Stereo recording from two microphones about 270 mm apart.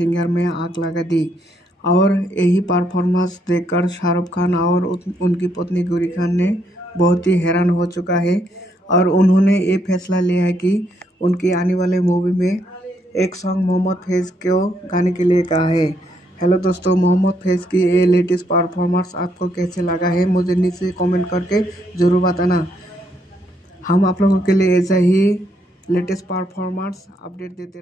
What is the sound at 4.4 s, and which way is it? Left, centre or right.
Speech, left.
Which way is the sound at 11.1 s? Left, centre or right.
Left.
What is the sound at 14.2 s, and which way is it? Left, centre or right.
Speech, left.